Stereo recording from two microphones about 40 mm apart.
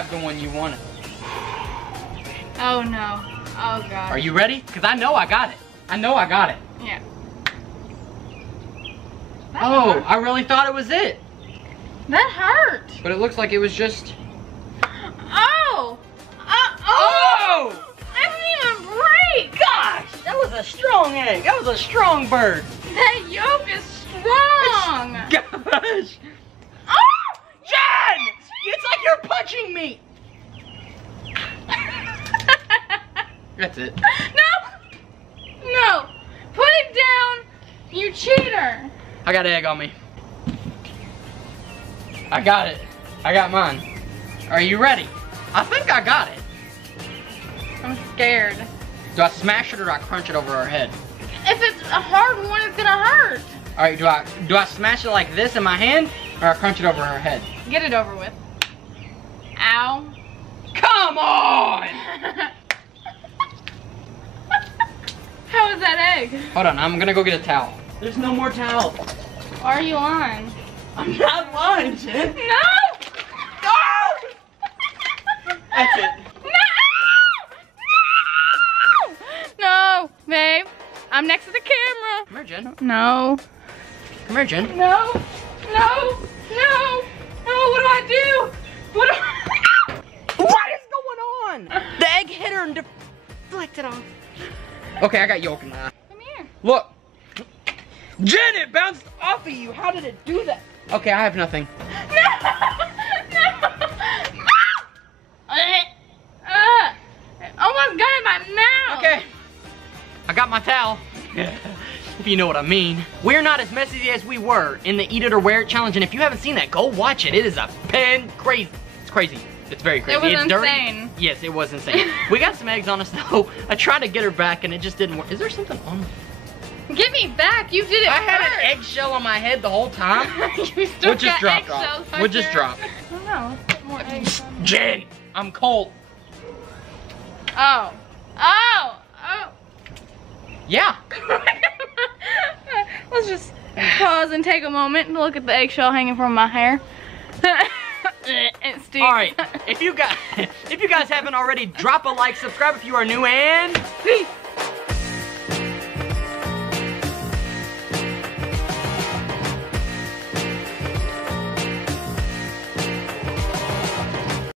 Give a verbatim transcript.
happen when you want it. Oh no. Oh god. Are you ready? Because I know I got it. I know I got it. Yeah. That oh, hurt. I really thought it was it. That hurt. But it looks like it was just... Oh! Uh, oh! Oh! That didn't even break! Gosh! That was a strong egg. That was a strong bird. That yolk is strong! Gosh! Oh! Jen! It's like you're punching me! That's it. No! No! Put it down, you cheater! I got egg on me. I got it. I got mine. Are you ready? I think I got it. I'm scared. Do I smash it or do I crunch it over our head? If it's a hard one, it's gonna hurt. All right, do I do I smash it like this in my hand or I crunch it over her head? Get it over with. Ow. Come on! How was that egg? Hold on, I'm gonna go get a towel. There's no more towels. Why are you lying? I'm not lying, Jen. No! No! That's it. No! No! No, babe. I'm next to the camera. Come here, Jen. No. Come here, Jen. No. No. No. No, what do I do? What do I... What is going on? The egg hit her and deflected off. Okay, I got yolk in my eye. Come here. Look. Jen, it bounced off of you. How did it do that? Okay, I have nothing. No! No! Uh, it almost got in my mouth. Okay. I got my towel. If you know what I mean. We're not as messy as we were in the Eat It or Wear It challenge, and if you haven't seen that, go watch it. It is a pen crazy. It's crazy. It's very crazy. It was it's insane. Dirty. Yes, it was insane. We got some eggs on us though. I tried to get her back and it just didn't work. Is there something on? Get me back. You did it I first. had an eggshell on my head the whole time. You still we'll just drop off. We'll just drop. I don't know. Let's put more eggs on. Jen, I'm cold. Oh. Oh. Oh. Yeah. Let's just pause and take a moment to look at the eggshell hanging from my hair. It stinks. All right, if you guys, if you guys haven't already, drop a like, subscribe if you are new, and peace.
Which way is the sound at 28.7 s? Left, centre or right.
Centre.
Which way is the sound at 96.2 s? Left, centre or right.
Centre.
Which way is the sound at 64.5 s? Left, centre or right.
Centre.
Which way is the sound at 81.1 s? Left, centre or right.
Centre.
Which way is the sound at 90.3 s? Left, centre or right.
Right.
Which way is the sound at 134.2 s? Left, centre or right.
Centre.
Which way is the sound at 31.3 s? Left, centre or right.
Centre.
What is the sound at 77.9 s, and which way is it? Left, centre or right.
Screaming, centre.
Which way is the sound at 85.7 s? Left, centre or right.
Centre.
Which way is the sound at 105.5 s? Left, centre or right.
Centre.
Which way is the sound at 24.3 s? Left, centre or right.
Centre.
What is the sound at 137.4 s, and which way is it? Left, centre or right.
Speech, centre.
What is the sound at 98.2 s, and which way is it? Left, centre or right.
A woman's voice, centre.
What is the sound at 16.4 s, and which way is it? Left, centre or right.
Music, centre.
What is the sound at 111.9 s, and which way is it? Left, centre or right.
A woman's voice, centre.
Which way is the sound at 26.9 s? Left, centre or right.
Centre.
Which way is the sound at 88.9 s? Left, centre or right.
Centre.